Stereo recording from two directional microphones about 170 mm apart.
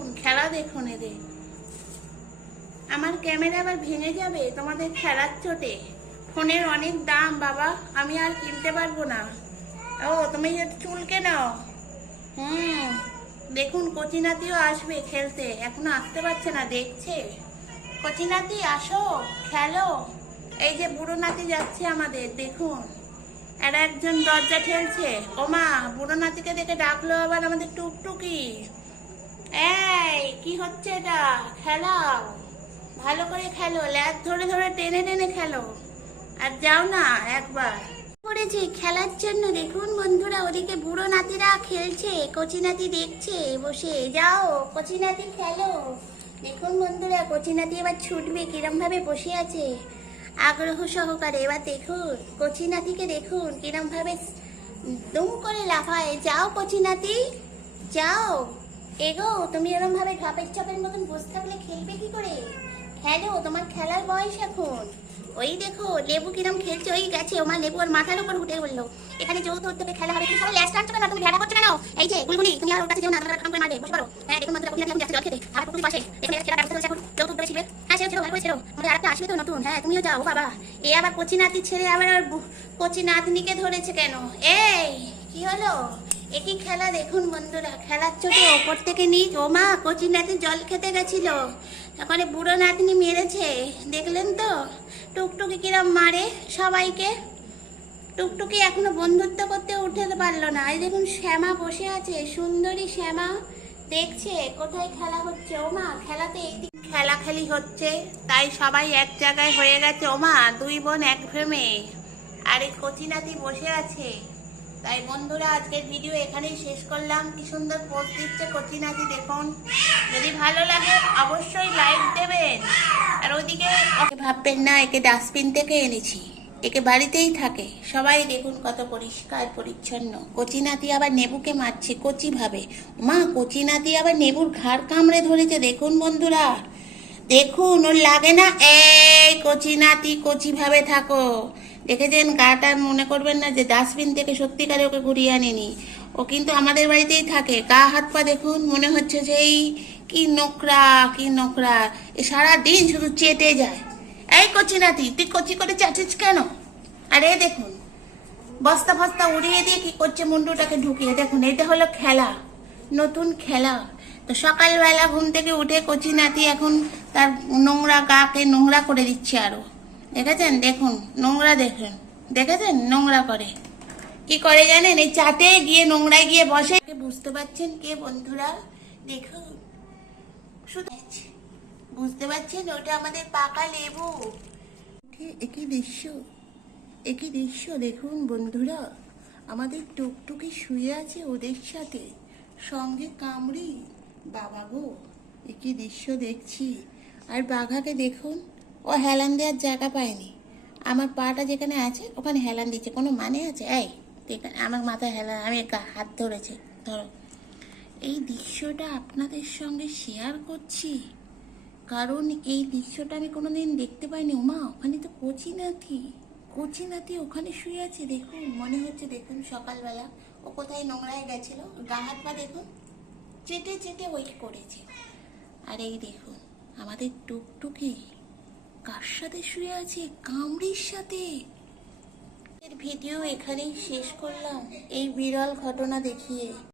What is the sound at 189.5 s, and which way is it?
A woman's voice, 15° right (ahead or behind).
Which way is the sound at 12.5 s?
10° left (ahead or behind).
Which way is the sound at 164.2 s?
5° left (ahead or behind).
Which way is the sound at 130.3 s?
Centre (ahead or behind).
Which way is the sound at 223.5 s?
35° right (ahead or behind).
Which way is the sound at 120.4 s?
10° right (ahead or behind).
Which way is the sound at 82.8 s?
Centre (ahead or behind).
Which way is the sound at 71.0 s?
10° left (ahead or behind).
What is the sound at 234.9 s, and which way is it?
A woman's voice, 10° left (ahead or behind).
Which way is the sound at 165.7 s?
5° left (ahead or behind).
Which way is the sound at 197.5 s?
25° left (ahead or behind).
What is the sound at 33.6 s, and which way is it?
A woman's voice, centre (ahead or behind).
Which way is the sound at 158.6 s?
15° right (ahead or behind).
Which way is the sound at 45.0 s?
30° right (ahead or behind).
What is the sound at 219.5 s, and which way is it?
A woman's voice, 15° right (ahead or behind).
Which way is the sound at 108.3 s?
5° left (ahead or behind).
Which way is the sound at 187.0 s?
10° right (ahead or behind).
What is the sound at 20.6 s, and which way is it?
A woman's voice, 20° left (ahead or behind).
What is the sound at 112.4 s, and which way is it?
A woman's voice, 5° right (ahead or behind).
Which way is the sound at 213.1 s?
10° right (ahead or behind).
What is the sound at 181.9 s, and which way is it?
A woman's voice, 10° right (ahead or behind).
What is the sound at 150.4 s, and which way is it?
A woman's voice, centre (ahead or behind).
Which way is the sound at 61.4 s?
40° right (ahead or behind).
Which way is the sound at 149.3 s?
50° left (ahead or behind).